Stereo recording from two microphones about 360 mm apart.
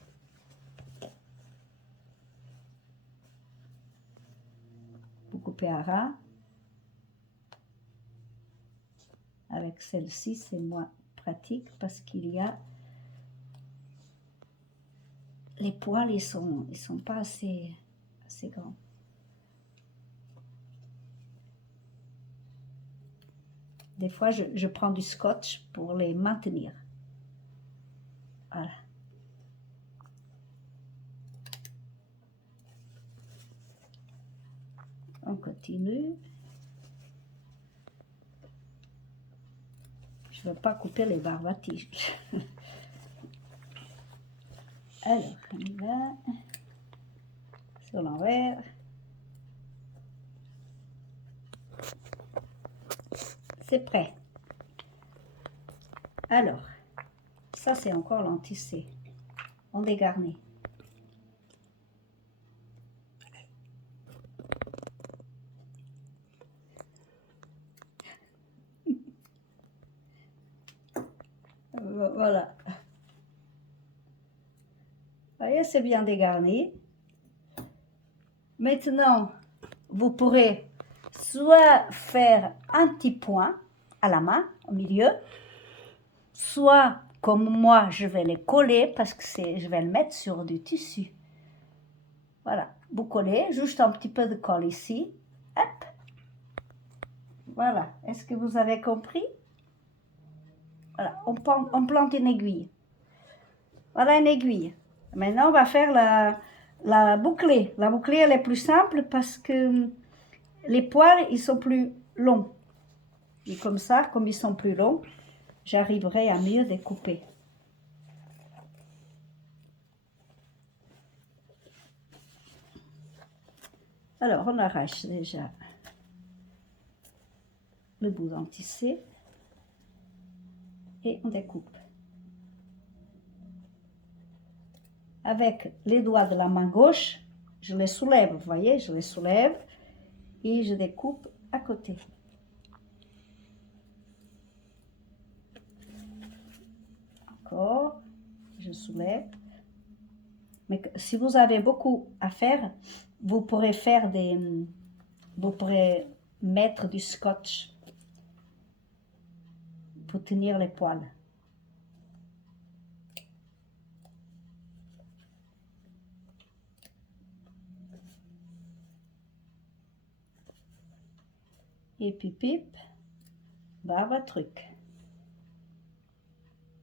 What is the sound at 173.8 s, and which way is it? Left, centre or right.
Speech, centre.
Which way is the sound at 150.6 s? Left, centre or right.
Centre.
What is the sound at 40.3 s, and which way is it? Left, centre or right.
Speech, centre.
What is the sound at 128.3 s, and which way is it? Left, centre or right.
Speech, centre.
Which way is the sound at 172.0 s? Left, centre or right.
Centre.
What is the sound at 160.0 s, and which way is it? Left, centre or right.
Speech, centre.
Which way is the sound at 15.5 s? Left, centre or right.
Centre.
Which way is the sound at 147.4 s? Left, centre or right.
Centre.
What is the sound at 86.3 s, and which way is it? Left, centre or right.
Speech, centre.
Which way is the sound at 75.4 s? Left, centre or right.
Centre.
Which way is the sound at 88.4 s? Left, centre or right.
Centre.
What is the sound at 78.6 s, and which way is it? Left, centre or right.
A woman's voice, centre.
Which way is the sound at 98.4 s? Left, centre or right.
Centre.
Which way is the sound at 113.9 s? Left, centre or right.
Centre.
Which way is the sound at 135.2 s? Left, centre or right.
Centre.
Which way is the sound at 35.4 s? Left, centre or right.
Centre.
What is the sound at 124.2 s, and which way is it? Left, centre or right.
Speech, centre.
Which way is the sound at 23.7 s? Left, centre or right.
Centre.